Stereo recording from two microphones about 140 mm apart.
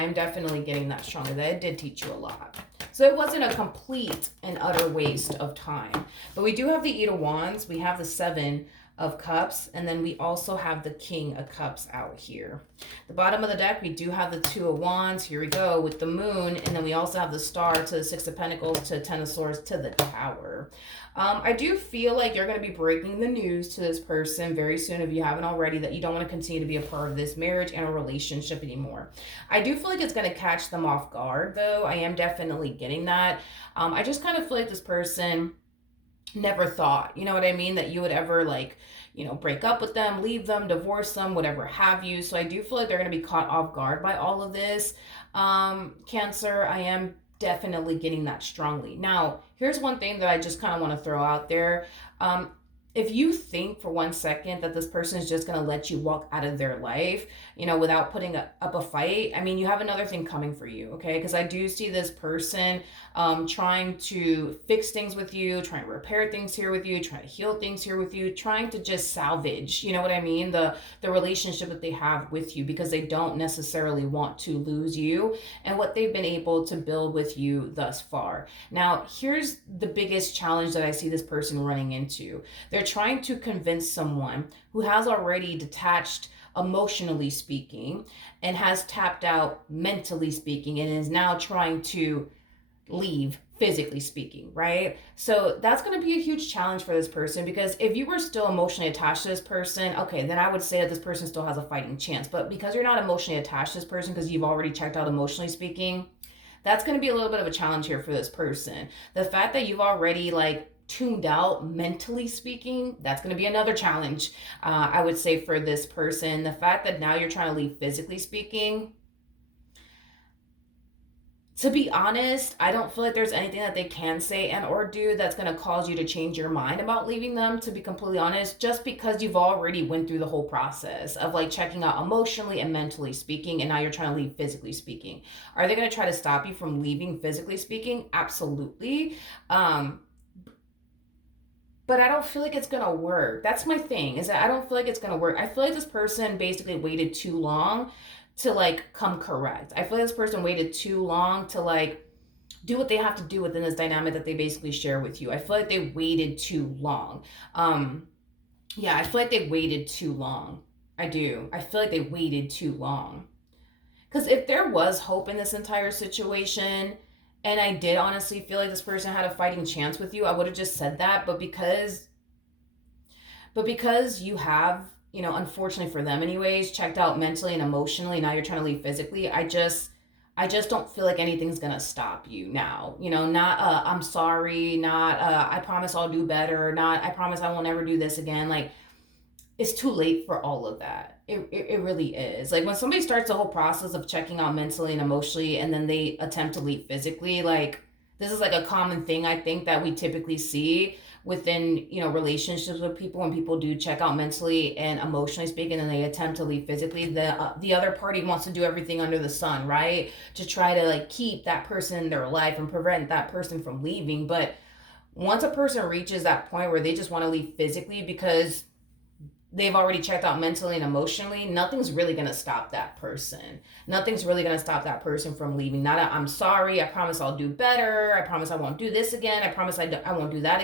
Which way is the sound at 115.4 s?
45° left (ahead or behind).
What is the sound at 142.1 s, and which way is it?
Speech, 45° left (ahead or behind).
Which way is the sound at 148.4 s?
50° left (ahead or behind).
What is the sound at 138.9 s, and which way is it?
Speech, 50° left (ahead or behind).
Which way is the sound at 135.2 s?
45° left (ahead or behind).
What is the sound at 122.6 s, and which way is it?
Speech, 45° left (ahead or behind).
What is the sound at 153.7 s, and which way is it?
Speech, 50° left (ahead or behind).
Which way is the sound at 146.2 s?
45° left (ahead or behind).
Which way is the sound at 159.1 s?
45° left (ahead or behind).